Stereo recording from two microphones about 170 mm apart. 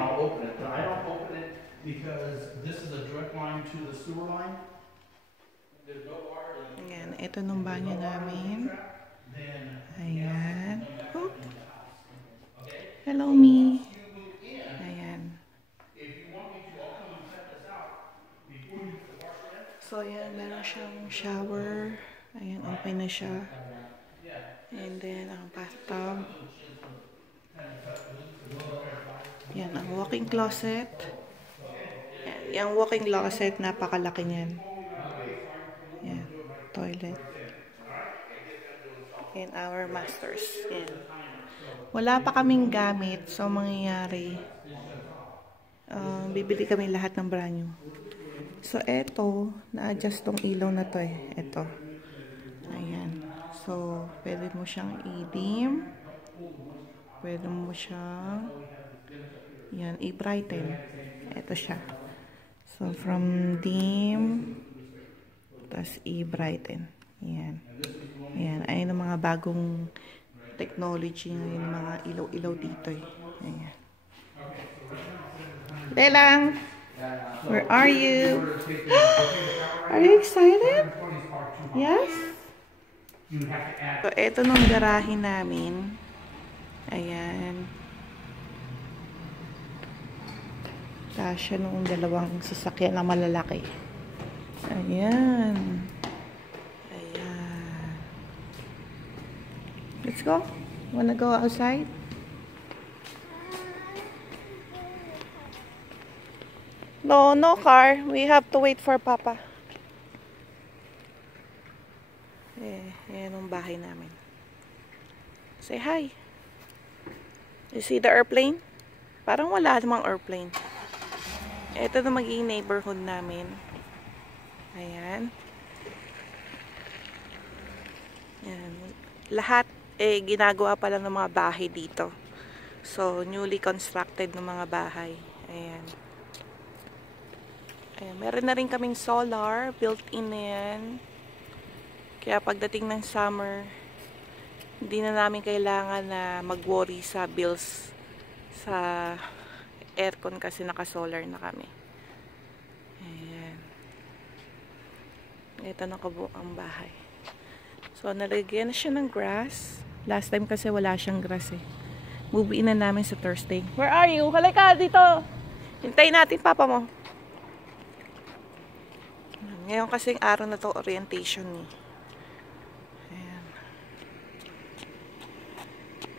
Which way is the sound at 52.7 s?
5° left (ahead or behind).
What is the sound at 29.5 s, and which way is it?
Speech, 5° left (ahead or behind).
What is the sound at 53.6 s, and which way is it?
Speech, 10° left (ahead or behind).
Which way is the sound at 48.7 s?
20° left (ahead or behind).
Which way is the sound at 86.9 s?
Centre (ahead or behind).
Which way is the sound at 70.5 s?
5° left (ahead or behind).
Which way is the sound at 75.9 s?
20° left (ahead or behind).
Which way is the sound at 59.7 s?
5° left (ahead or behind).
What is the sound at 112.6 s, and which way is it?
Speech, 5° right (ahead or behind).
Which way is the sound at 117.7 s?
5° left (ahead or behind).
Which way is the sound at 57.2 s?
5° left (ahead or behind).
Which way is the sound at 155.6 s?
5° left (ahead or behind).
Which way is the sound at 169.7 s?
5° left (ahead or behind).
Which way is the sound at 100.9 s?
20° left (ahead or behind).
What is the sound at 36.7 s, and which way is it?
Speech, 5° left (ahead or behind).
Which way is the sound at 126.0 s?
60° left (ahead or behind).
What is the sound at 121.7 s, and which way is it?
Speech, 5° left (ahead or behind).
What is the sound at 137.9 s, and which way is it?
Speech, centre (ahead or behind).